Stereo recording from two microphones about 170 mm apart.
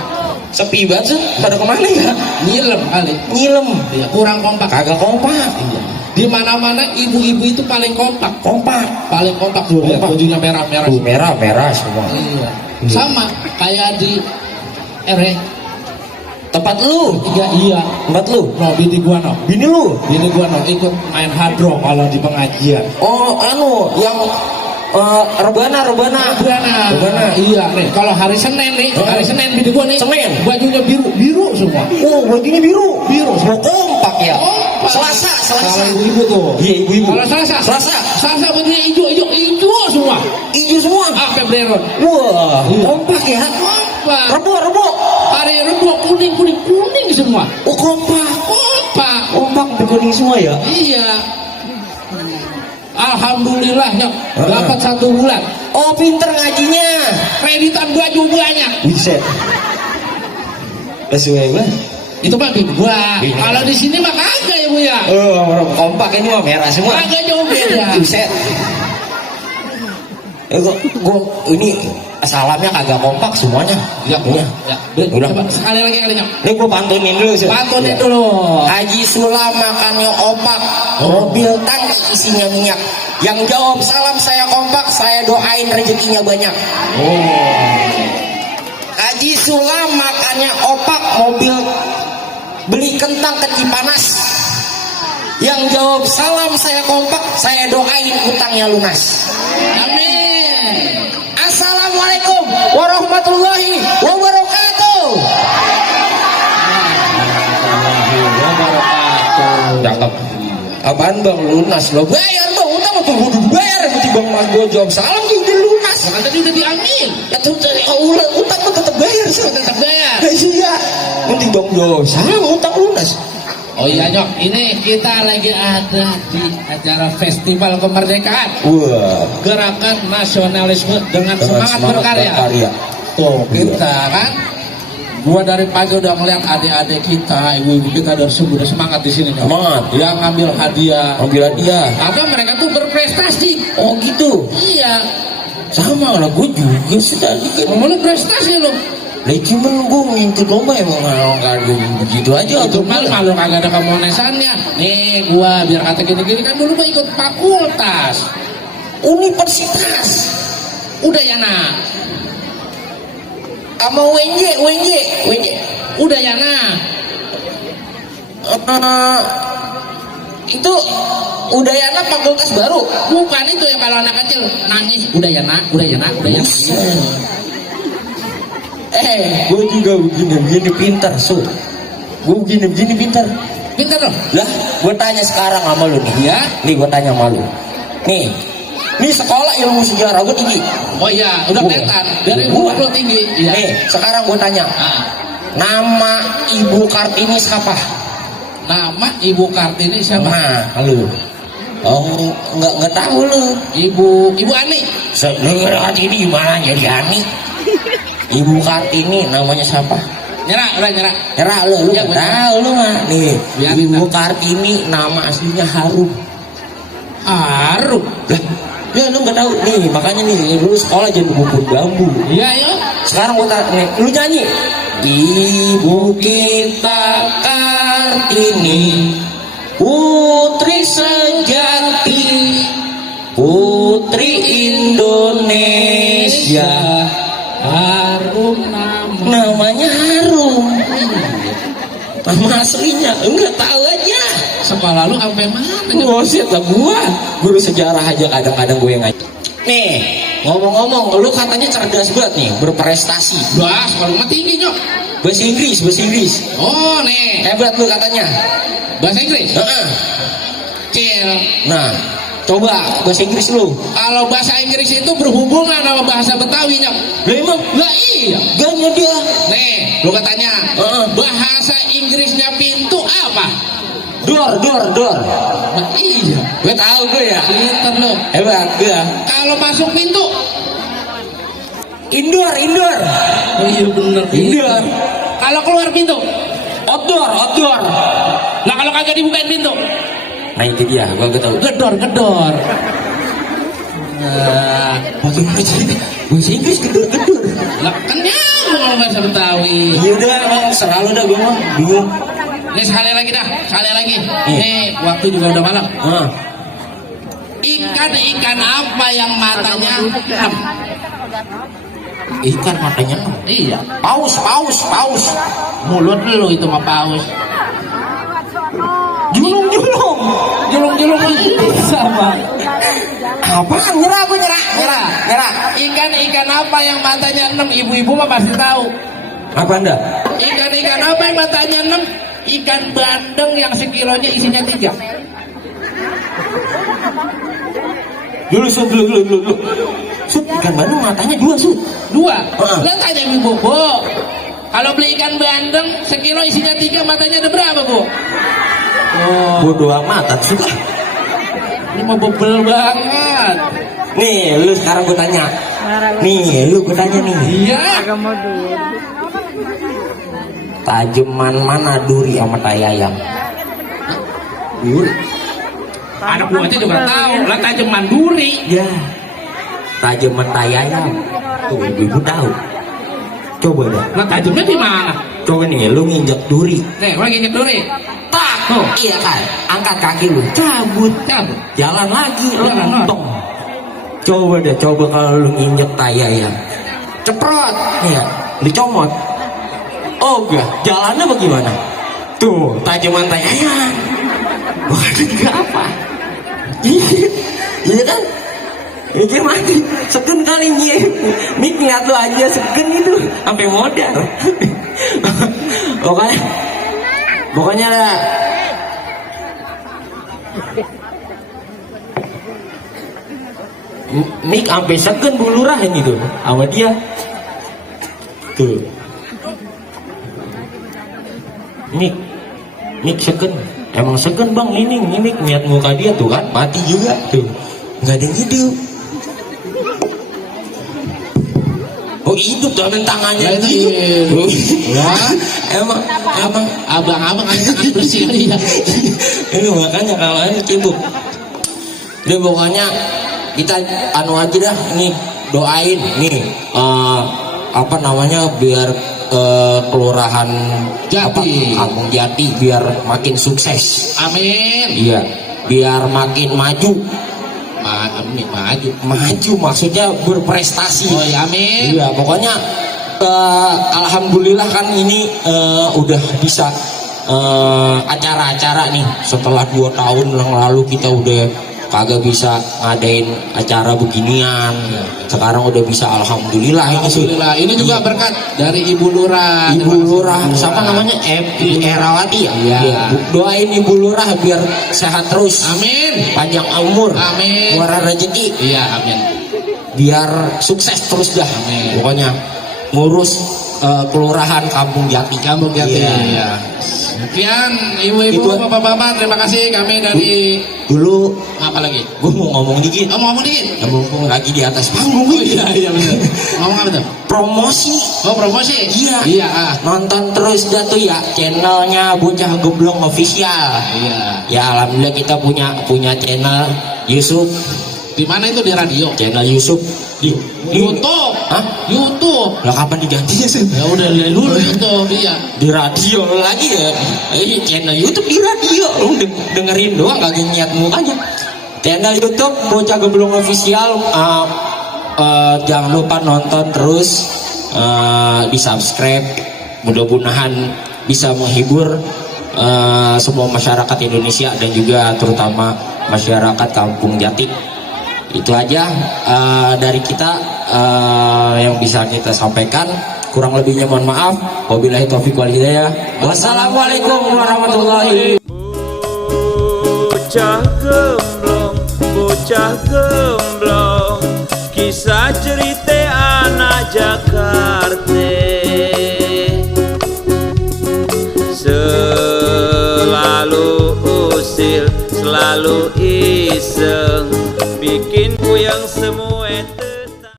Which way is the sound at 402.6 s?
10° left (ahead or behind).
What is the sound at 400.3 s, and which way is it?
Speech, 10° right (ahead or behind).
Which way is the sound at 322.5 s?
15° left (ahead or behind).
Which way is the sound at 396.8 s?
10° left (ahead or behind).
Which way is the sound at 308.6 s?
10° left (ahead or behind).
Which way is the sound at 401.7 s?
10° right (ahead or behind).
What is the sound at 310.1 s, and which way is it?
A man's voice, 10° right (ahead or behind).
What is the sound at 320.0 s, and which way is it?
A man's voice, 10° right (ahead or behind).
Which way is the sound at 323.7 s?
10° left (ahead or behind).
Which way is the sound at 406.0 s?
10° left (ahead or behind).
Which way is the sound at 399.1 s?
10° left (ahead or behind).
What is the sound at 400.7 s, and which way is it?
Speech, 10° left (ahead or behind).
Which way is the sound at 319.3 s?
10° left (ahead or behind).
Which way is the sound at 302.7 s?
10° left (ahead or behind).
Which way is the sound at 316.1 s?
10° left (ahead or behind).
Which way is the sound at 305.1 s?
10° left (ahead or behind).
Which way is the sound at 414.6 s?
10° left (ahead or behind).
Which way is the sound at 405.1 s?
10° left (ahead or behind).